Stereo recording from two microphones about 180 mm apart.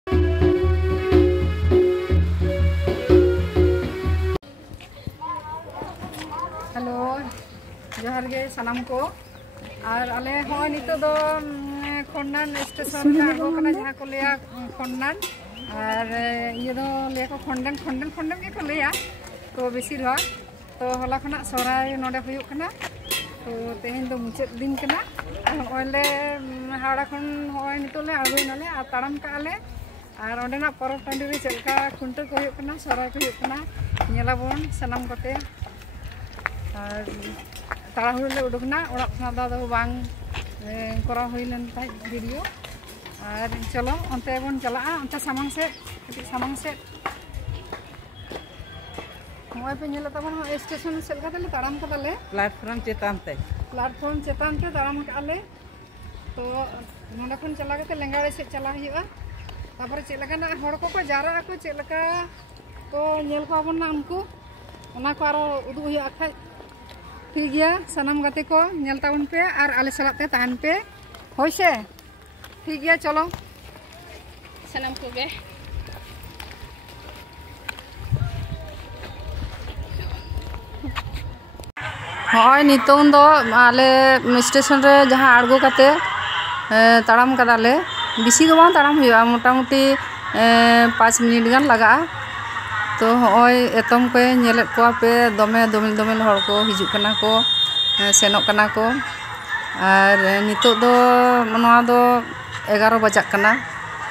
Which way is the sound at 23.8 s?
20° left (ahead or behind).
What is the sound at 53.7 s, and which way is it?
Speech, 35° right (ahead or behind).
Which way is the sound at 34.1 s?
10° left (ahead or behind).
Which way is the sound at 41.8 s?
20° left (ahead or behind).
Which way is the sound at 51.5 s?
30° right (ahead or behind).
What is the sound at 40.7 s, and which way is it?
Speech, 15° left (ahead or behind).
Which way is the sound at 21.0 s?
15° left (ahead or behind).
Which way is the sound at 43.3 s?
15° left (ahead or behind).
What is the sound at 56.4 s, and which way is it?
Speech, 45° right (ahead or behind).